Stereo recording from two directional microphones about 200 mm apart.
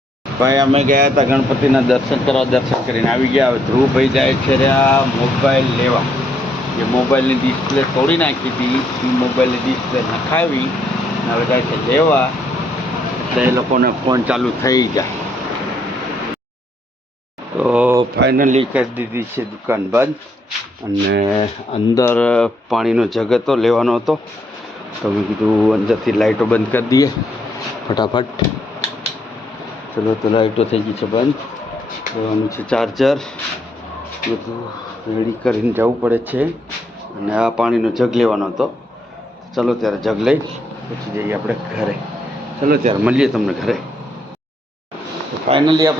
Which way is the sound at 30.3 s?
30° left (ahead or behind).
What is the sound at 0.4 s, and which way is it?
Speech, 20° right (ahead or behind).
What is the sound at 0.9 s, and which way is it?
Speech, 50° right (ahead or behind).